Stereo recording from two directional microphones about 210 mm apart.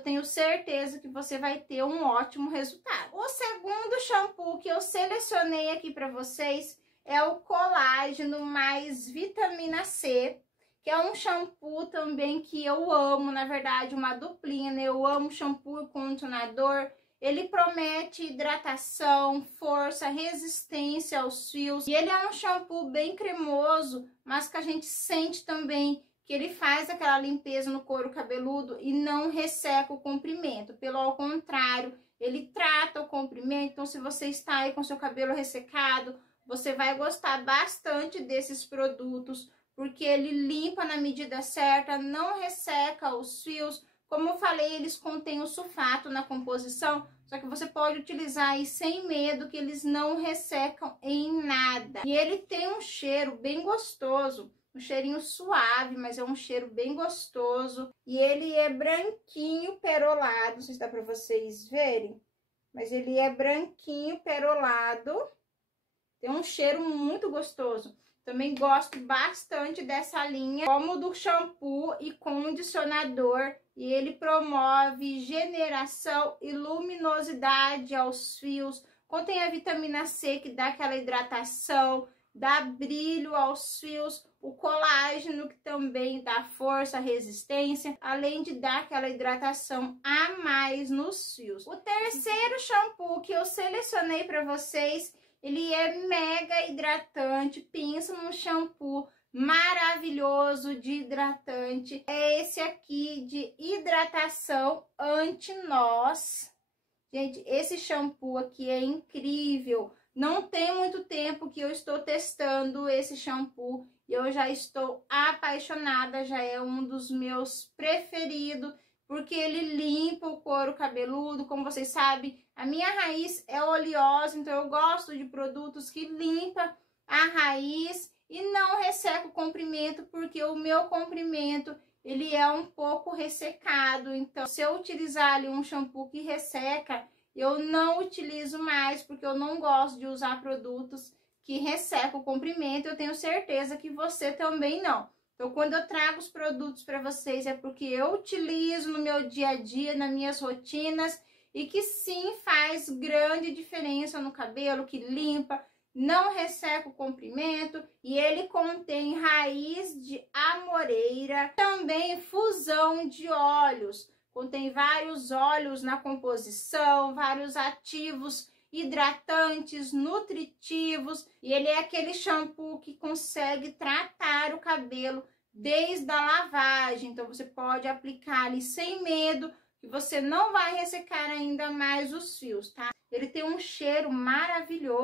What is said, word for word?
tenho certeza que você vai ter um ótimo resultado. O segundo shampoo que eu selecionei aqui para vocês é o Colágeno mais Vitamina C, que é um shampoo também que eu amo, na verdade, uma duplinha, né? Eu amo shampoo e condicionador. Ele promete hidratação, força, resistência aos fios. E ele é um shampoo bem cremoso, mas que a gente sente também que ele faz aquela limpeza no couro cabeludo e não resseca o comprimento. Pelo ao contrário, ele trata o comprimento. Então, se você está aí com seu cabelo ressecado, você vai gostar bastante desses produtos, porque ele limpa na medida certa, não resseca os fios. Como eu falei, eles contêm o sulfato na composição, só que você pode utilizar aí sem medo, que eles não ressecam em nada. E ele tem um cheiro bem gostoso, um cheirinho suave, mas é um cheiro bem gostoso. E ele é branquinho perolado, não sei se dá pra vocês verem, mas ele é branquinho perolado. Tem um cheiro muito gostoso. Também gosto bastante dessa linha, como do shampoo e condicionador. E ele promove generação e luminosidade aos fios. Contém a vitamina C, que dá aquela hidratação, dá brilho aos fios. O colágeno, que também dá força, resistência, além de dar aquela hidratação a mais nos fios. O terceiro shampoo que eu selecionei para vocês, ele é mega hidratante. Pensa num shampoo maravilhoso de hidratante. É esse aqui de hidratação anti-nós. Gente, esse shampoo aqui é incrível. Não tem muito tempo que eu estou testando esse shampoo e eu já estou apaixonada. Já é um dos meus preferidos, porque ele limpa o couro cabeludo. Como vocês sabem, a minha raiz é oleosa, então eu gosto de produtos que limpam a raiz e não resseca o comprimento, porque o meu comprimento, ele é um pouco ressecado. Então, se eu utilizar ali um shampoo que resseca, eu não utilizo mais, porque eu não gosto de usar produtos que ressecam o comprimento. Eu tenho certeza que você também não. Então, quando eu trago os produtos para vocês, é porque eu utilizo no meu dia a dia, nas minhas rotinas, e que sim faz grande diferença no cabelo, que limpa, não resseca o comprimento. E ele contém raiz de amoreira, também fusão de óleos. Contém vários óleos na composição, vários ativos hidratantes, nutritivos. E ele é aquele shampoo que consegue tratar o cabelo desde a lavagem. Então, você pode aplicar ali sem medo, que você não vai ressecar ainda mais os fios, tá? Ele tem um cheiro maravilhoso.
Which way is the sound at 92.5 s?
5° left (ahead or behind).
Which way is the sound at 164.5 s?
5° left (ahead or behind).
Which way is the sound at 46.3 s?
5° left (ahead or behind).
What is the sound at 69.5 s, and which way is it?
A child's voice, centre (ahead or behind).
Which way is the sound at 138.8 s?
5° left (ahead or behind).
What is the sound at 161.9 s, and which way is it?
Female singing, 5° left (ahead or behind).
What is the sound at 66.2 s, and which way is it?
A child's voice, 15° left (ahead or behind).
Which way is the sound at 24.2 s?
Centre (ahead or behind).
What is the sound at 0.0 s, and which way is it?
A woman's voice, 5° left (ahead or behind).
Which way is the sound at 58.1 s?
15° left (ahead or behind).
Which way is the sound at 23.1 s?
5° left (ahead or behind).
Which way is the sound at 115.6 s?
5° left (ahead or behind).